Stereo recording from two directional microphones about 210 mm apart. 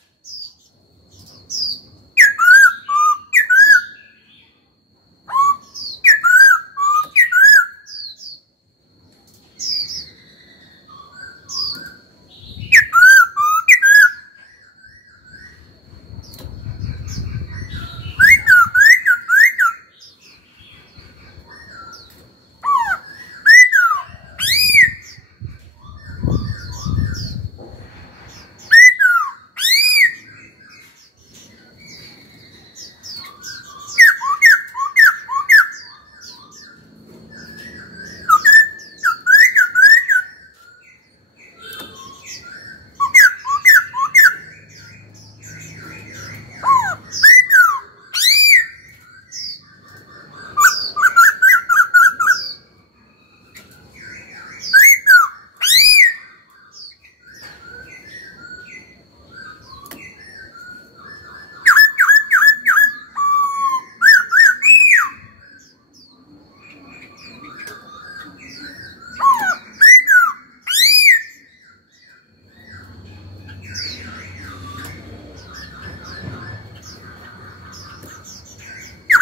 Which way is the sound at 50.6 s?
15° left (ahead or behind).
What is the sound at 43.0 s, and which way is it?
Whistling, 15° left (ahead or behind).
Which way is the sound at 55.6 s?
15° left (ahead or behind).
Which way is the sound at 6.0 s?
15° left (ahead or behind).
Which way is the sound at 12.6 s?
5° left (ahead or behind).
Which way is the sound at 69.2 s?
15° left (ahead or behind).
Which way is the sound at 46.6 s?
15° left (ahead or behind).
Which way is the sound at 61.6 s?
10° left (ahead or behind).